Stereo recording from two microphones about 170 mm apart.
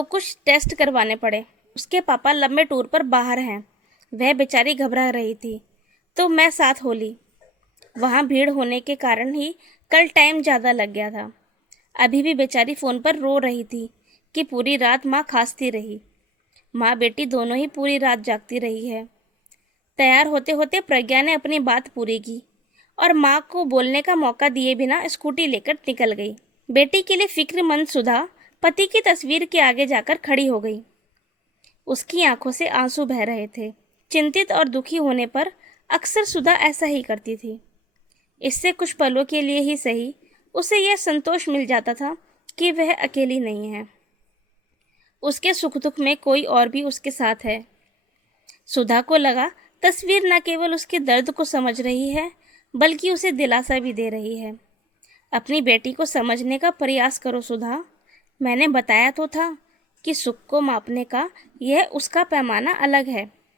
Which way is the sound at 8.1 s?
55° right (ahead or behind).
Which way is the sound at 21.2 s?
55° right (ahead or behind).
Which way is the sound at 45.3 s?
50° right (ahead or behind).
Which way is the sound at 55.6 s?
55° right (ahead or behind).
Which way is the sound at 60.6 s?
50° right (ahead or behind).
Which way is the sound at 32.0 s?
50° right (ahead or behind).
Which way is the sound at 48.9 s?
55° right (ahead or behind).